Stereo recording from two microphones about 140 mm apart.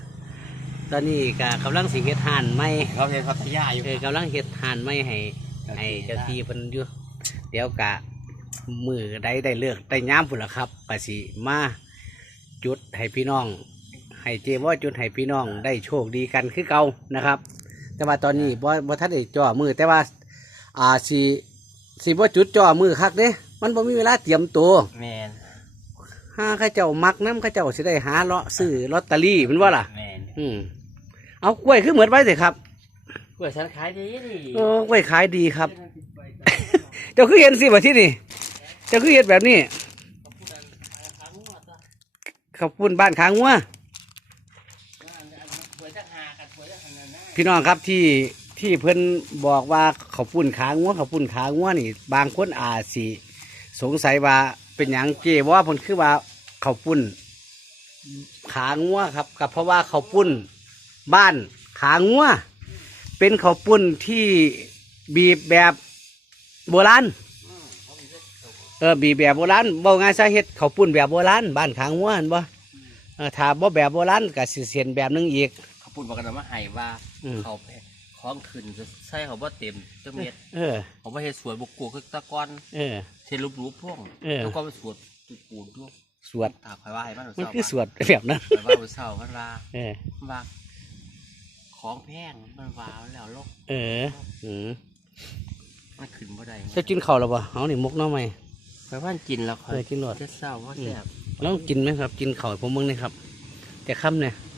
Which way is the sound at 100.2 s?
20° left (ahead or behind).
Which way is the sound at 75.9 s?
15° left (ahead or behind).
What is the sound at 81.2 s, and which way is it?
Speech, 5° left (ahead or behind).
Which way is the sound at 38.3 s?
50° left (ahead or behind).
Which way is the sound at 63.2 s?
15° left (ahead or behind).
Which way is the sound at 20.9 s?
35° right (ahead or behind).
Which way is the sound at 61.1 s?
15° left (ahead or behind).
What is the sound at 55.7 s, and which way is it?
Speech, 15° left (ahead or behind).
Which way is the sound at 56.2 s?
10° left (ahead or behind).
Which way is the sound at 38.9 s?
10° left (ahead or behind).